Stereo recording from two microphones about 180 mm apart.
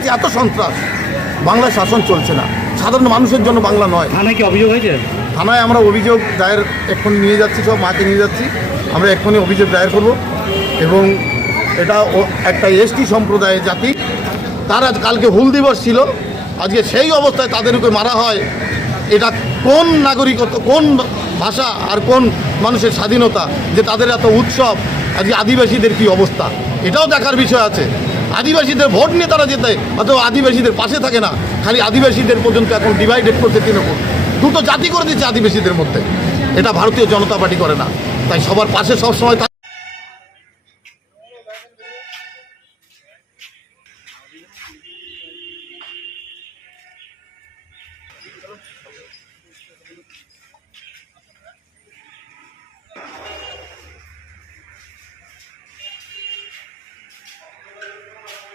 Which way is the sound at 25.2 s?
Centre (ahead or behind).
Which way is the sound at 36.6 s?
Centre (ahead or behind).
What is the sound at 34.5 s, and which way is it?
A man's voice, centre (ahead or behind).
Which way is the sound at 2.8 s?
25° right (ahead or behind).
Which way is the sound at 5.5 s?
Centre (ahead or behind).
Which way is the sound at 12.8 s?
25° right (ahead or behind).